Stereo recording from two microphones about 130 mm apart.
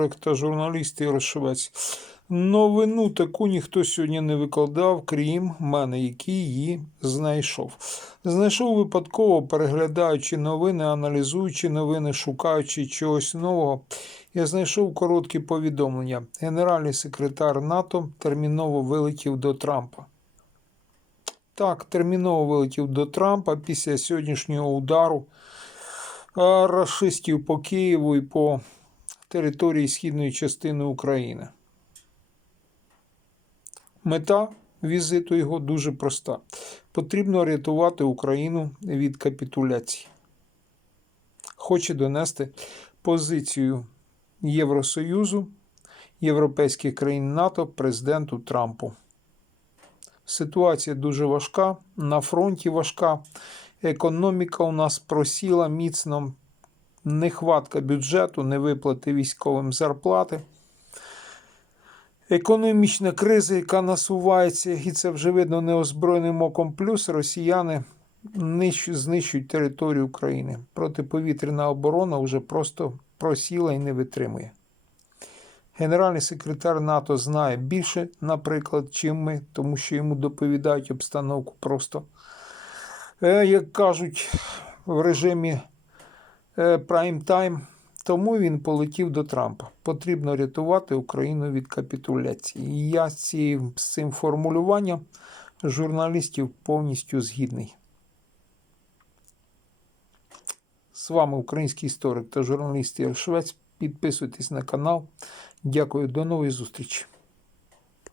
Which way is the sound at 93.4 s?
10° right (ahead or behind).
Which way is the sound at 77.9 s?
35° right (ahead or behind).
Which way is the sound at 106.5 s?
10° right (ahead or behind).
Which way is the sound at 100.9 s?
35° right (ahead or behind).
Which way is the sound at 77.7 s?
10° right (ahead or behind).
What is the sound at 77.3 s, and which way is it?
Speech, 35° right (ahead or behind).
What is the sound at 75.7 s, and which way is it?
Speech, 30° right (ahead or behind).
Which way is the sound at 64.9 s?
30° right (ahead or behind).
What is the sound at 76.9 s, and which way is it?
Speech, 5° right (ahead or behind).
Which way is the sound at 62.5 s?
30° right (ahead or behind).